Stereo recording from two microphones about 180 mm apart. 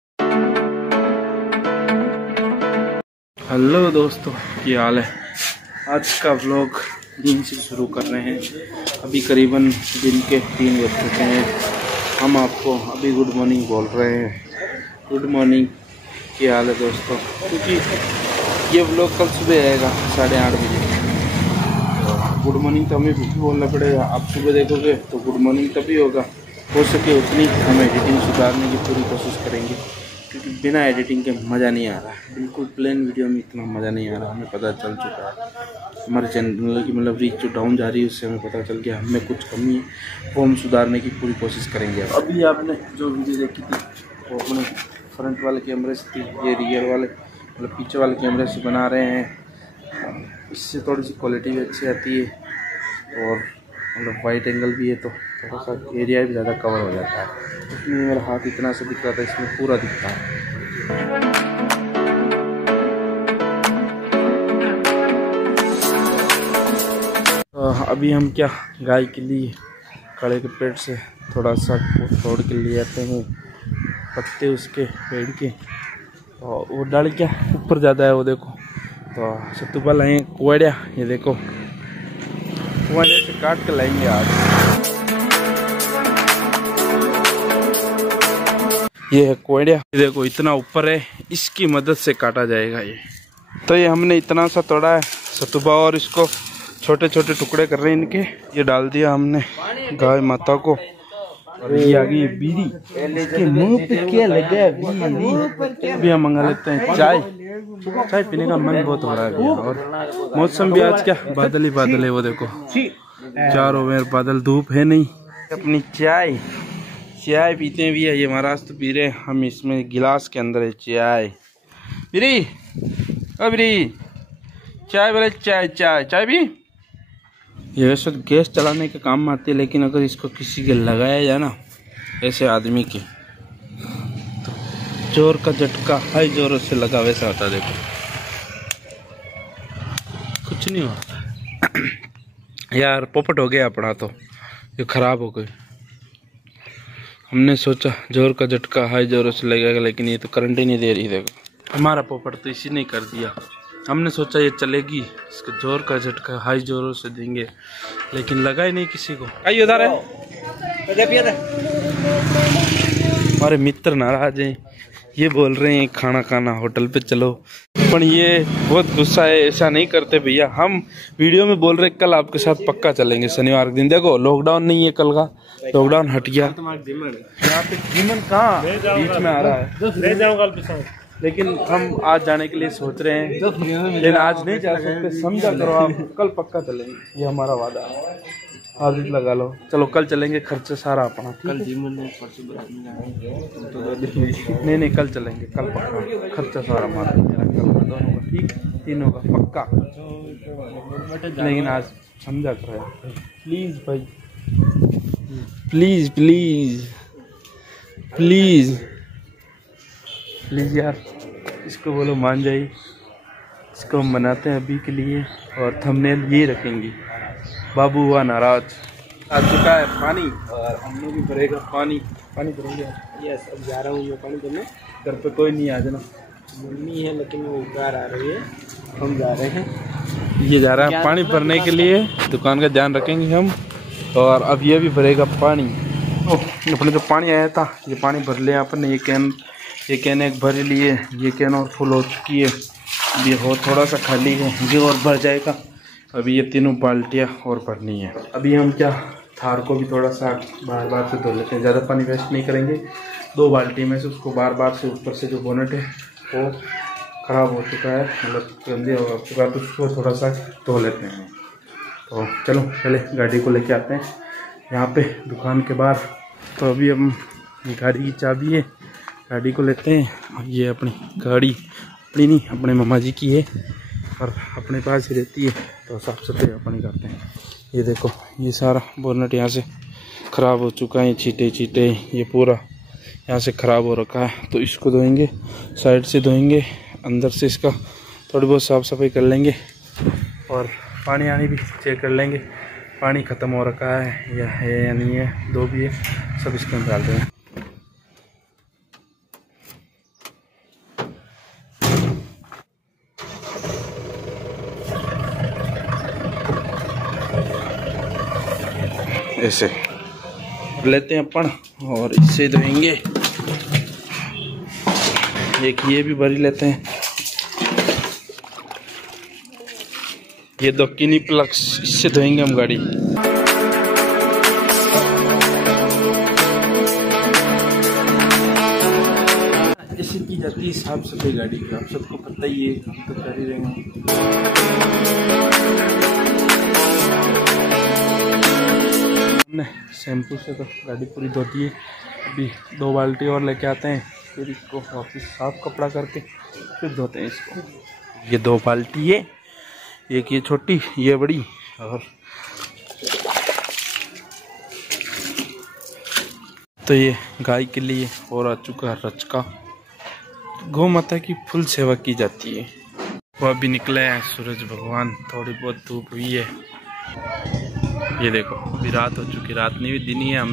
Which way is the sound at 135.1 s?
5° left (ahead or behind).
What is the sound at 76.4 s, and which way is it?
Speech, 5° left (ahead or behind).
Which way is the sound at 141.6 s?
15° left (ahead or behind).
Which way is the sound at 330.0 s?
10° right (ahead or behind).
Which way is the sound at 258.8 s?
10° left (ahead or behind).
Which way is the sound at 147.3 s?
5° left (ahead or behind).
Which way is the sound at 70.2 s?
Centre (ahead or behind).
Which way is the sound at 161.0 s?
50° left (ahead or behind).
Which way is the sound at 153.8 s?
5° left (ahead or behind).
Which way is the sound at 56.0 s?
10° left (ahead or behind).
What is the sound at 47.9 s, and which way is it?
Speech, 20° left (ahead or behind).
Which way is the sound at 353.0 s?
30° left (ahead or behind).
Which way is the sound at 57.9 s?
15° left (ahead or behind).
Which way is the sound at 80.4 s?
Centre (ahead or behind).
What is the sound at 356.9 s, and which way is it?
Speech, 10° left (ahead or behind).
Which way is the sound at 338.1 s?
10° right (ahead or behind).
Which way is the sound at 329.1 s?
10° left (ahead or behind).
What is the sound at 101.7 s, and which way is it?
Speech, centre (ahead or behind).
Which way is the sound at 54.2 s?
15° left (ahead or behind).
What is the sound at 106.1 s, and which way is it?
A man's voice, centre (ahead or behind).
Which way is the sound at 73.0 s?
15° left (ahead or behind).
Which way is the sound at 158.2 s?
30° right (ahead or behind).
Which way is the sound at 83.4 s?
10° left (ahead or behind).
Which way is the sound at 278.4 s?
15° left (ahead or behind).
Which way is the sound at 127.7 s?
10° left (ahead or behind).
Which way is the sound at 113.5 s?
10° right (ahead or behind).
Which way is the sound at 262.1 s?
10° left (ahead or behind).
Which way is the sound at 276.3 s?
10° left (ahead or behind).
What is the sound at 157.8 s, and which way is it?
Music, 30° right (ahead or behind).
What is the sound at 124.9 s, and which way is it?
Speech, 5° left (ahead or behind).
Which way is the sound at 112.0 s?
Centre (ahead or behind).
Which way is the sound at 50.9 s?
15° left (ahead or behind).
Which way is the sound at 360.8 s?
10° left (ahead or behind).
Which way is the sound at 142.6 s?
10° left (ahead or behind).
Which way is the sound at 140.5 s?
5° left (ahead or behind).